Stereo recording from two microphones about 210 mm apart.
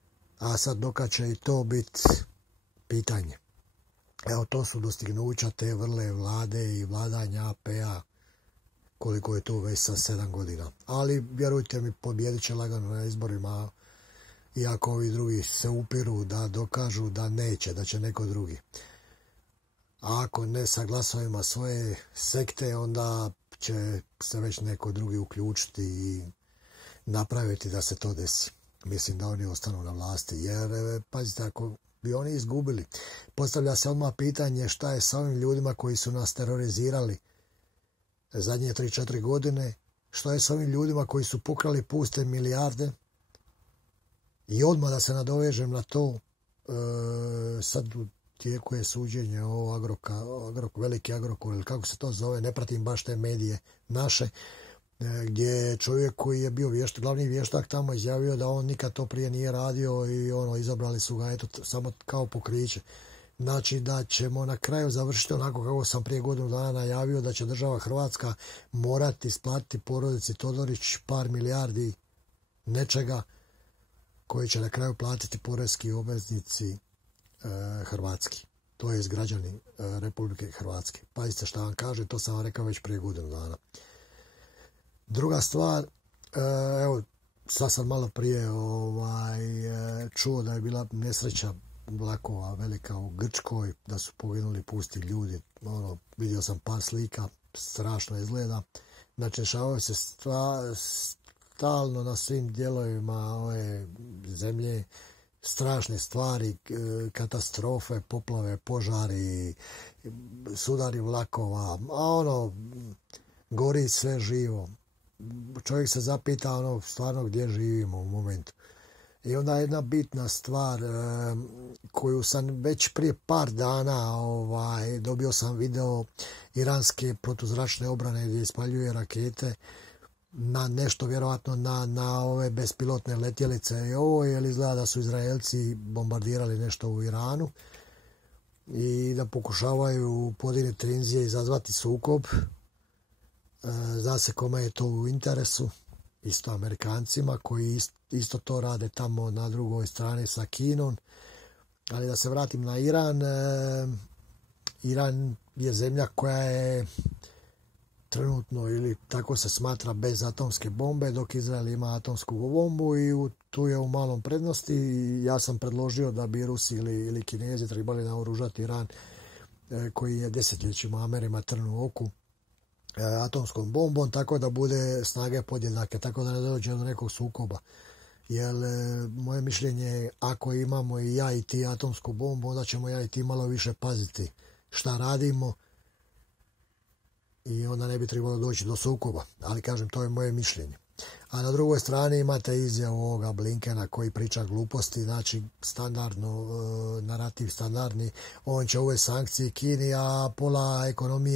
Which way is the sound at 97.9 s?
Centre (ahead or behind).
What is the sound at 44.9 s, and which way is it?
Speech, 25° left (ahead or behind).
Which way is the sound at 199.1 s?
25° left (ahead or behind).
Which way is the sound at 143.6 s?
25° left (ahead or behind).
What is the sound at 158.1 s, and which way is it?
Speech, 15° left (ahead or behind).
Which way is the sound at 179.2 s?
20° left (ahead or behind).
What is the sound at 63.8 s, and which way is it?
Speech, 25° left (ahead or behind).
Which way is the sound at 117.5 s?
Centre (ahead or behind).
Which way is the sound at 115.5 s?
20° left (ahead or behind).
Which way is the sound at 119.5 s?
20° left (ahead or behind).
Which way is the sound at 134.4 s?
25° left (ahead or behind).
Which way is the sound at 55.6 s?
20° left (ahead or behind).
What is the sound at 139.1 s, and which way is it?
Speech, 25° left (ahead or behind).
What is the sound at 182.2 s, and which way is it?
Mantra, centre (ahead or behind).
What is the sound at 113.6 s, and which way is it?
Speech, centre (ahead or behind).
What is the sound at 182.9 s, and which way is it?
Speech, 25° left (ahead or behind).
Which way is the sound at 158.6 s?
30° left (ahead or behind).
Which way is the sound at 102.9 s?
25° left (ahead or behind).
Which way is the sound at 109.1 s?
Centre (ahead or behind).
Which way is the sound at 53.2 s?
25° left (ahead or behind).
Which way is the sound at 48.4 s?
25° left (ahead or behind).